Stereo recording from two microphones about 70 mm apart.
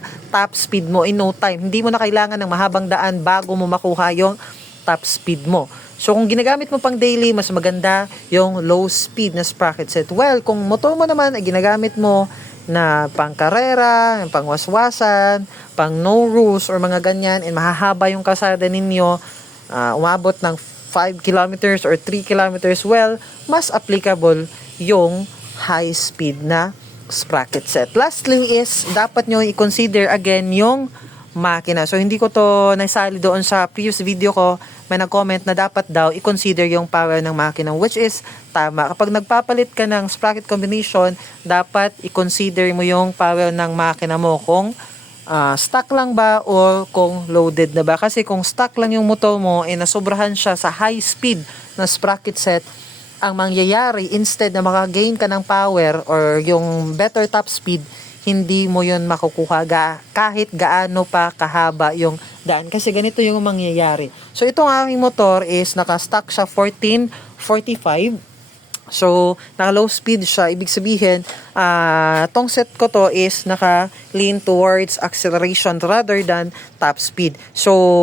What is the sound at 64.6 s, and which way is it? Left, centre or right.
Speech, left.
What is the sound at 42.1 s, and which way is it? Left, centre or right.
Speech, left.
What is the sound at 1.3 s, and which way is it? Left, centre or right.
Speech, left.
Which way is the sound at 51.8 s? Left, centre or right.
Left.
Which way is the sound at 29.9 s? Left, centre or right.
Centre.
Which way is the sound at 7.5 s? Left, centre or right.
Centre.